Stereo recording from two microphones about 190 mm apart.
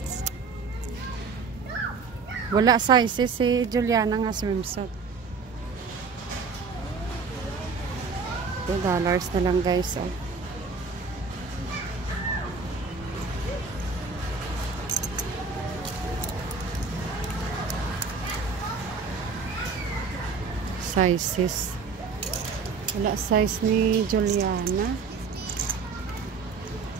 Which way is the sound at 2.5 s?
20° right (ahead or behind).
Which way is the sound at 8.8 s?
15° right (ahead or behind).